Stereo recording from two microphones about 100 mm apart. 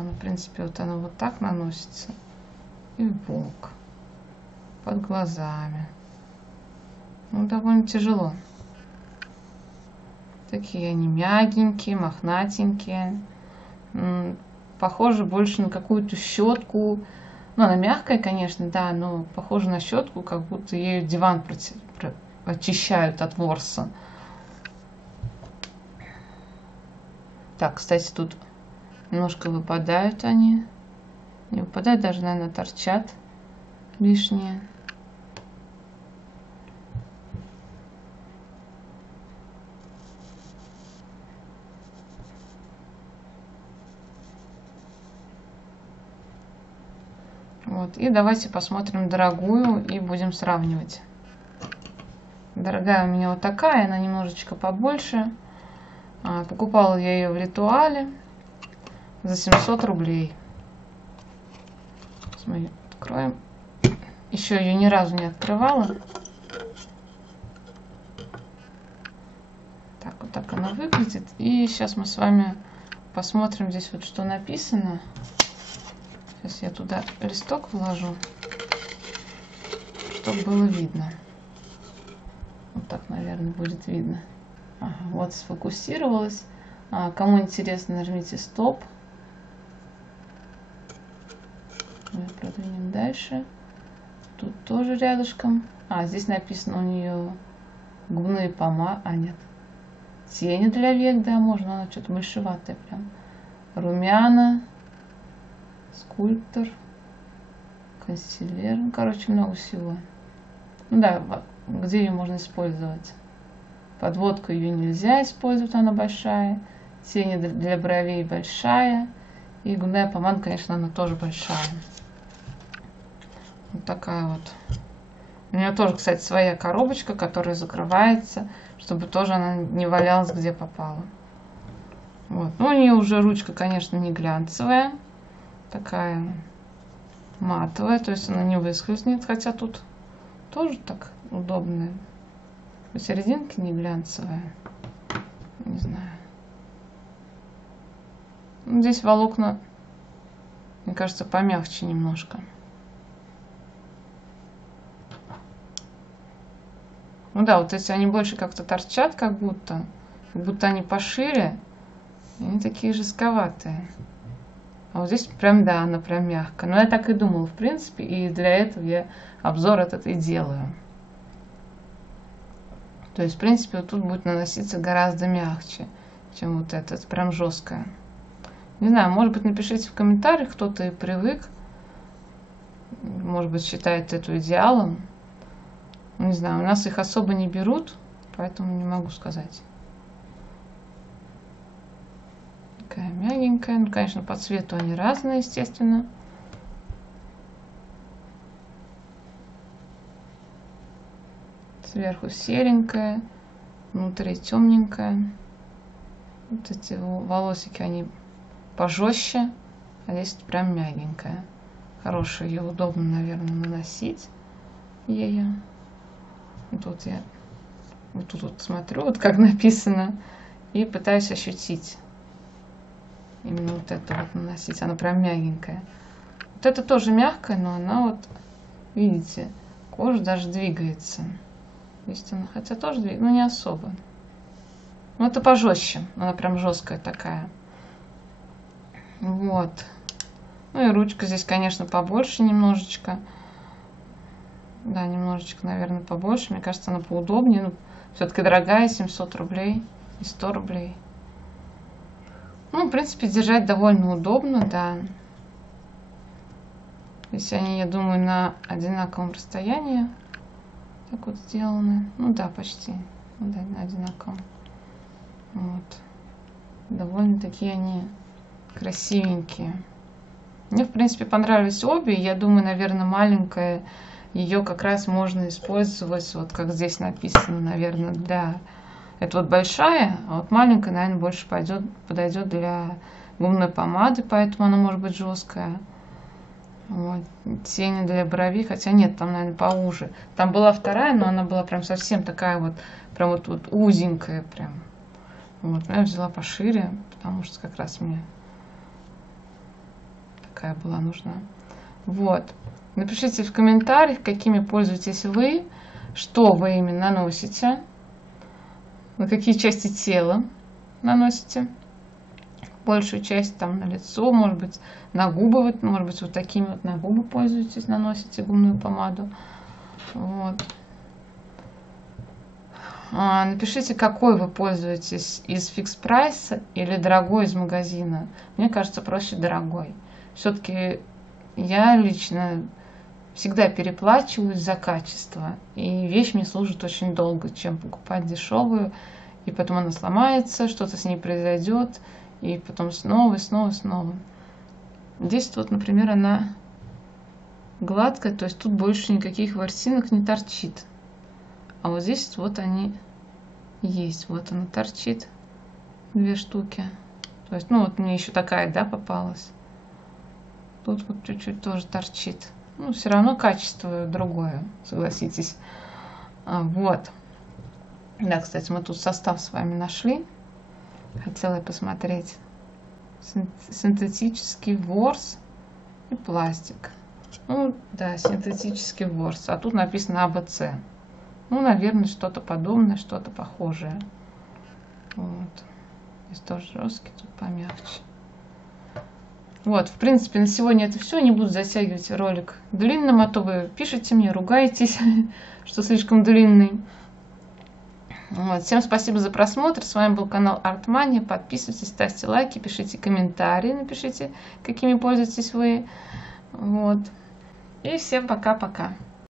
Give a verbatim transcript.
В принципе, вот оно вот так наносится и в бок, под глазами. Ну, довольно тяжело. Такие они мягенькие, мохнатенькие. Похоже больше на какую-то щетку. Ну, она мягкая, конечно, да, но похоже на щетку, как будто ею диван очищают от ворса. Так, кстати, тут немножко выпадают они. Не выпадают, даже, наверное, торчат лишние. Вот. И давайте посмотрим дорогую и будем сравнивать. Дорогая у меня вот такая, она немножечко побольше. Покупала я ее в Ритуале за семьсот рублей. Сейчас мы ее откроем. Еще ее ни разу не открывала. Так, вот так она выглядит. И сейчас мы с вами посмотрим здесь вот что написано. Сейчас я туда листок вложу, чтобы было видно. Вот так, наверное, будет видно. Ага, вот сфокусировалась. А, кому интересно, нажмите стоп. Мы продвинем дальше. Тут тоже рядышком. А, здесь написано у нее губные помады. А, нет. Тени для век, да, можно. Она что-то большеватая прям. Румяна. Скульптор. Консилер. Ну, короче, много всего. Ну да, где ее можно использовать? Подводку ее нельзя использовать, она большая. Тени для бровей большая. И губная помада, конечно, она тоже большая. Вот такая вот. У нее тоже, кстати, своя коробочка, которая закрывается, чтобы тоже она не валялась где попала. Вот. Ну, у нее уже ручка, конечно, не глянцевая. Такая матовая, то есть она не выскользнет, хотя тут тоже так удобная. Посерединке не глянцевая. Не знаю. Здесь волокна, мне кажется, помягче немножко. Ну да, вот эти они больше как-то торчат, как будто. Как будто они пошире. И они такие жестковатые. А вот здесь прям, да, она прям мягкая. Но я так и думала, в принципе. И для этого я обзор этот и делаю. То есть, в принципе, вот тут будет наноситься гораздо мягче, чем вот этот. Прям жесткая. Не знаю, может быть, напишите в комментариях, кто-то и привык. Может быть, считает это идеалом. Не знаю, у нас их особо не берут, поэтому не могу сказать. Такая мягенькая. Ну, конечно, по цвету они разные, естественно. Сверху серенькая, внутри темненькая. Вот эти волосики, они пожестче, а здесь прям мягенькая. Хорошая, ее удобно, наверное, наносить ею. Тут я вот тут вот смотрю, вот как написано, и пытаюсь ощутить. Именно вот это вот наносить. Она прям мягенькая. Вот это тоже мягкая, но она вот, видите, кожа даже двигается. Видите, она хотя тоже двигается, но не особо. Но это пожестче. Она прям жесткая такая. Вот. Ну и ручка здесь, конечно, побольше немножечко. Да, немножечко, наверное, побольше. Мне кажется, она поудобнее. Ну, все-таки дорогая, семьсот рублей и сто рублей. Ну, в принципе, держать довольно удобно, да. Если они, я думаю, на одинаковом расстоянии так вот сделаны. Ну да, почти. Да, на одинаковом. Вот. Довольно такие они красивенькие. Мне, в принципе, понравились обе. Я думаю, наверное, маленькая, ее как раз можно использовать, вот как здесь написано, наверное, для... Это вот большая, а вот маленькая, наверное, больше пойдет, подойдет для губной помады, поэтому она может быть жесткая. Вот. Тени для бровей, хотя нет, там, наверное, поуже. Там была вторая, но она была прям совсем такая вот, прям вот, вот узенькая прям. Вот. Я взяла пошире, потому что как раз мне такая была нужна. Вот. Напишите в комментариях, какими пользуетесь вы, что вы именно наносите, на какие части тела наносите. Большую часть там на лицо, может быть, на губы, вот, может быть, вот такими вот на губы пользуетесь, наносите губную помаду. Вот. А, напишите, какой вы пользуетесь, из фикс прайса или дорогой из магазина. Мне кажется, проще дорогой. Все-таки я лично всегда переплачиваю за качество. И вещь мне служит очень долго, чем покупать дешевую. И потом она сломается, что-то с ней произойдет. И потом снова, снова, снова. Здесь вот, например, она гладкая. То есть тут больше никаких ворсинок не торчит. А вот здесь вот они есть. Вот она торчит. Две штуки. То есть, ну вот мне еще такая, да, попалась. Тут вот чуть-чуть тоже торчит. Ну, все равно качество другое, согласитесь. А, вот. Да, кстати, мы тут состав с вами нашли. Хотела я посмотреть. Синтетический ворс и пластик. Ну, да, синтетический ворс. А тут написано А Б С. Ну, наверное, что-то подобное, что-то похожее. Вот. Здесь тоже жесткий, тут помягче. Вот, в принципе, на сегодня это все. Не буду затягивать ролик длинным, а то вы пишете мне, ругаетесь, что слишком длинный. Вот. Всем спасибо за просмотр. С вами был канал Артмания. Подписывайтесь, ставьте лайки, пишите комментарии, напишите, какими пользуетесь вы. Вот. И всем пока-пока.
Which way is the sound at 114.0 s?
15° right (ahead or behind).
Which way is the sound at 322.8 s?
5° right (ahead or behind).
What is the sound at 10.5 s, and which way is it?
A woman's voice, 5° right (ahead or behind).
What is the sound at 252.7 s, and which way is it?
Speech, 10° right (ahead or behind).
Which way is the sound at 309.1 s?
5° right (ahead or behind).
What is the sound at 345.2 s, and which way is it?
Speech, 5° right (ahead or behind).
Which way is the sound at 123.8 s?
5° right (ahead or behind).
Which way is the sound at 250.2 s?
5° right (ahead or behind).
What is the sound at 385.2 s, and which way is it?
Speech, 10° right (ahead or behind).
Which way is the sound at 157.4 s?
5° right (ahead or behind).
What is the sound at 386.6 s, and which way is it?
Speech, 10° right (ahead or behind).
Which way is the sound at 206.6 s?
10° right (ahead or behind).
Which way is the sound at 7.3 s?
5° right (ahead or behind).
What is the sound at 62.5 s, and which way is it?
A woman's voice, 15° right (ahead or behind).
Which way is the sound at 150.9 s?
5° right (ahead or behind).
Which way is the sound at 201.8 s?
15° right (ahead or behind).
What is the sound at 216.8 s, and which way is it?
Speech, 5° right (ahead or behind).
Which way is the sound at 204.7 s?
5° right (ahead or behind).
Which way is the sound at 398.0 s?
5° right (ahead or behind).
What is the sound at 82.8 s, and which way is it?
A woman's voice, 10° right (ahead or behind).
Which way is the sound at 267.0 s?
15° right (ahead or behind).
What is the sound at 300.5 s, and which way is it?
A woman's voice, 5° right (ahead or behind).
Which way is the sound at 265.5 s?
10° right (ahead or behind).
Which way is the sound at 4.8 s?
Centre (ahead or behind).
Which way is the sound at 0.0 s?
5° right (ahead or behind).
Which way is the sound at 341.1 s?
10° right (ahead or behind).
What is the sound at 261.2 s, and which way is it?
Speech, 10° right (ahead or behind).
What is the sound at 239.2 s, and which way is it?
Speech, 5° right (ahead or behind).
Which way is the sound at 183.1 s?
5° right (ahead or behind).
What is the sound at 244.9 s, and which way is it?
Speech, 5° right (ahead or behind).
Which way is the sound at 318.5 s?
10° right (ahead or behind).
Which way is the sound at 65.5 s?
5° right (ahead or behind).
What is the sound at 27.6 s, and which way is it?
Speech, 10° right (ahead or behind).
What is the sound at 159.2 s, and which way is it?
A woman's voice, 10° right (ahead or behind).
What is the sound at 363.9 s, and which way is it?
Speech, 10° right (ahead or behind).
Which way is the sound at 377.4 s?
5° left (ahead or behind).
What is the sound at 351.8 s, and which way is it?
Speech, 5° right (ahead or behind).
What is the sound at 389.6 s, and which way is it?
Speech, 5° right (ahead or behind).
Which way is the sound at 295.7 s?
5° right (ahead or behind).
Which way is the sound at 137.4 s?
10° right (ahead or behind).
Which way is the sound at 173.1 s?
5° right (ahead or behind).